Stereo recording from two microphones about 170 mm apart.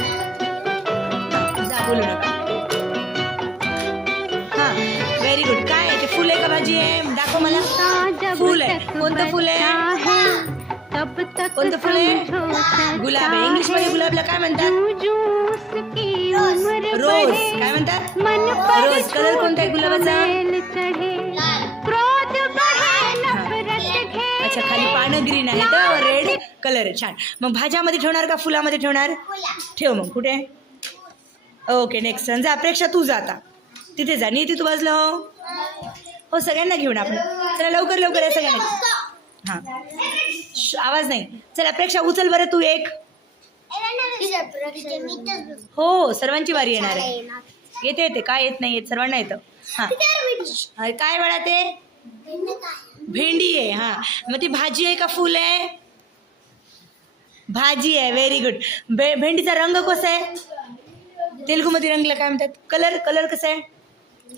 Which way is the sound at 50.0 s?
30° right (ahead or behind).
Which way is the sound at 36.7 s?
15° right (ahead or behind).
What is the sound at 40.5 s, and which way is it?
A woman's voice, 10° right (ahead or behind).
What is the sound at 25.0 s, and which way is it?
Music, 15° right (ahead or behind).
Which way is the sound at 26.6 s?
20° right (ahead or behind).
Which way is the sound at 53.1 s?
20° right (ahead or behind).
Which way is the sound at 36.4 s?
25° right (ahead or behind).